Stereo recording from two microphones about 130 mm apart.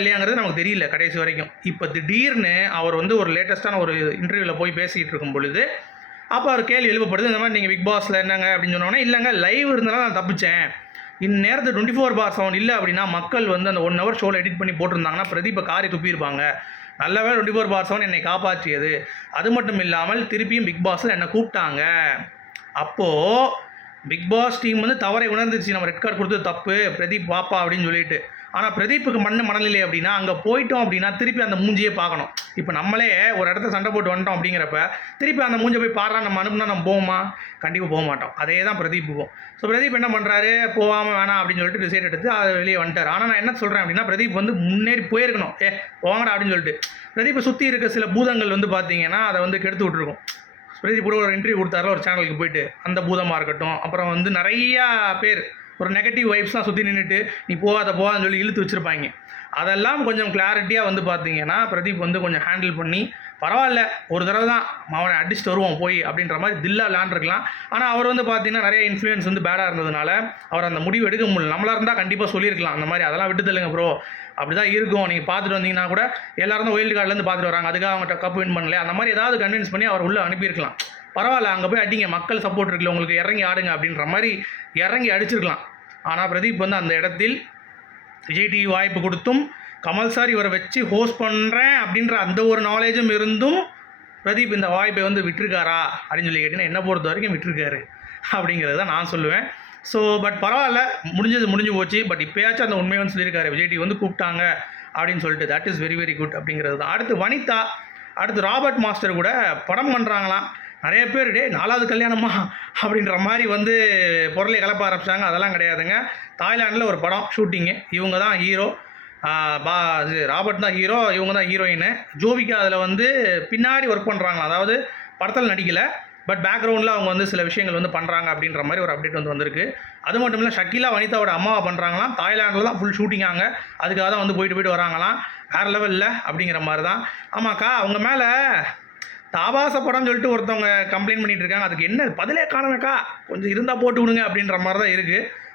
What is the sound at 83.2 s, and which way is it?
A man's voice, 55° right (ahead or behind).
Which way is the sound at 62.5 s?
55° right (ahead or behind).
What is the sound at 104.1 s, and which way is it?
A man's voice, 50° right (ahead or behind).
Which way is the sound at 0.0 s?
50° right (ahead or behind).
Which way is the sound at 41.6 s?
55° right (ahead or behind).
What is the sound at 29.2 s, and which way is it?
A man's voice, 60° right (ahead or behind).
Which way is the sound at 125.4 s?
50° right (ahead or behind).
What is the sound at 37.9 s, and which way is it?
A man's voice, 50° right (ahead or behind).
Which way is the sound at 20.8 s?
50° right (ahead or behind).